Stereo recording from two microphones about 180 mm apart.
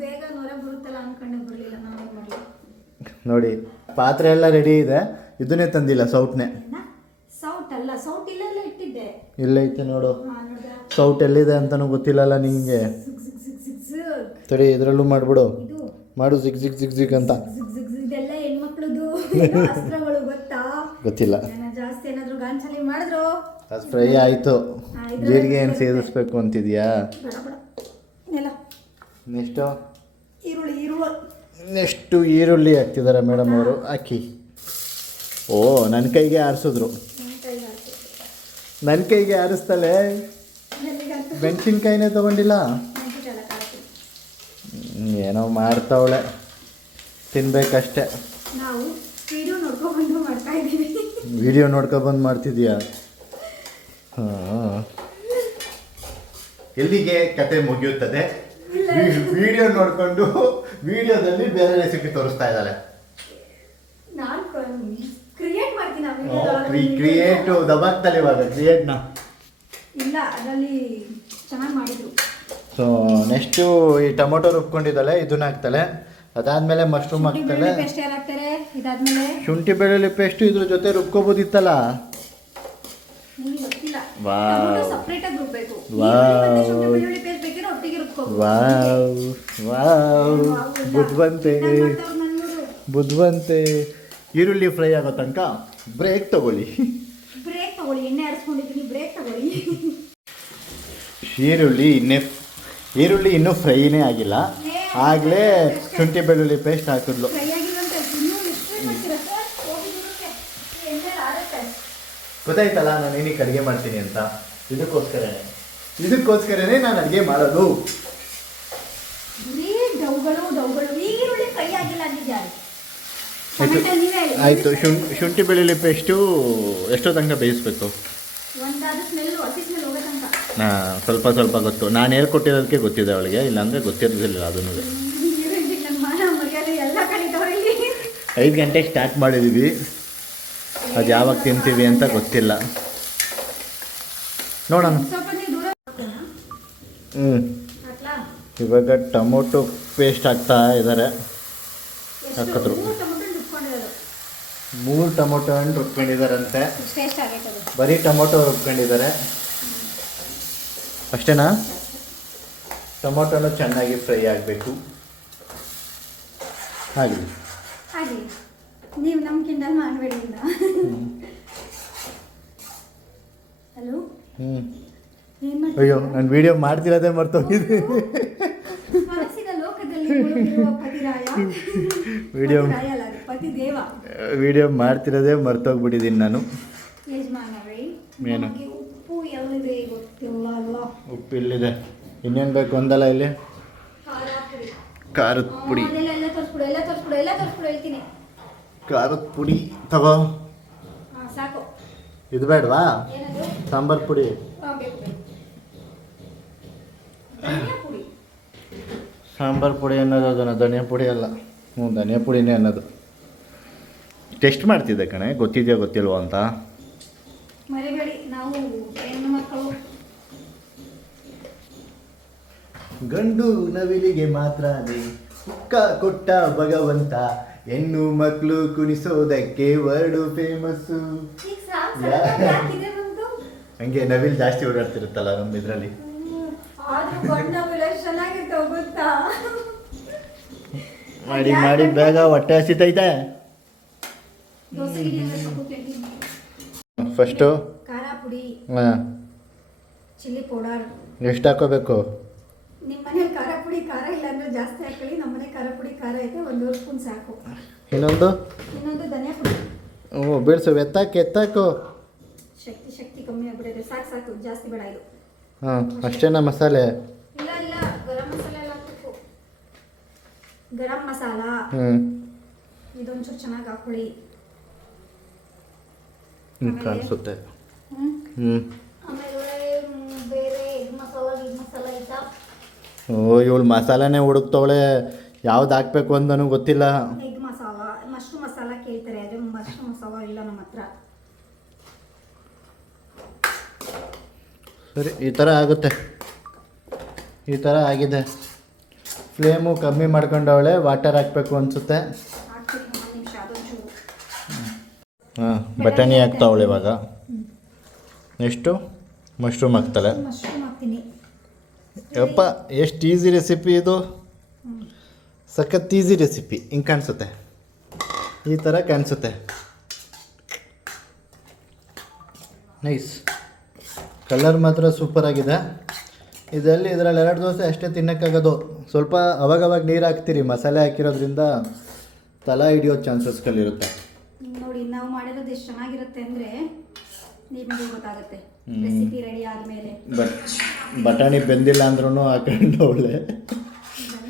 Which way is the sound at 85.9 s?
5° left (ahead or behind).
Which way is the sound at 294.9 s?
Centre (ahead or behind).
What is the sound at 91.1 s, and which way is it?
A man's voice, centre (ahead or behind).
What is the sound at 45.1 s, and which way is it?
Speech, 10° left (ahead or behind).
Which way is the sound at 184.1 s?
5° right (ahead or behind).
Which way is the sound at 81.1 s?
10° right (ahead or behind).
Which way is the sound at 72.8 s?
35° right (ahead or behind).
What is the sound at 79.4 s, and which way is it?
Speech, 5° right (ahead or behind).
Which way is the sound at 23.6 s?
15° left (ahead or behind).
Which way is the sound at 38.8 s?
10° left (ahead or behind).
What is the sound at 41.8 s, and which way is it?
Speech, 20° left (ahead or behind).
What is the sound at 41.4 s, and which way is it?
Speech, 10° left (ahead or behind).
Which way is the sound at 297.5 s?
Centre (ahead or behind).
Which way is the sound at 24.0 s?
30° left (ahead or behind).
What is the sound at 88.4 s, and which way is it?
Mantra, 20° right (ahead or behind).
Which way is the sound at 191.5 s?
5° right (ahead or behind).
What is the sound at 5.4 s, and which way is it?
A man's voice, 20° left (ahead or behind).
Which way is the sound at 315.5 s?
Centre (ahead or behind).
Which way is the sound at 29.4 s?
20° left (ahead or behind).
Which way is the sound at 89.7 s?
10° left (ahead or behind).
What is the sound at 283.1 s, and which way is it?
A man's voice, centre (ahead or behind).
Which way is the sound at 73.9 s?
Centre (ahead or behind).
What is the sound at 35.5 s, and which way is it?
Speech, 10° left (ahead or behind).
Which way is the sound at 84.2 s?
10° right (ahead or behind).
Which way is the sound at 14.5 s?
40° left (ahead or behind).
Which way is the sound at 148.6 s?
10° left (ahead or behind).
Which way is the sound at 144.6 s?
5° right (ahead or behind).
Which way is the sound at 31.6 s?
20° left (ahead or behind).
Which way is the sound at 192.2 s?
25° right (ahead or behind).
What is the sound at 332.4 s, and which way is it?
A man's voice, 35° left (ahead or behind).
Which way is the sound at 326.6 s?
5° left (ahead or behind).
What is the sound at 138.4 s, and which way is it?
Speech, centre (ahead or behind).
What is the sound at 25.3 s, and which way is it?
Speech, 20° left (ahead or behind).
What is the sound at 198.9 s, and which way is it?
A man's voice, 10° left (ahead or behind).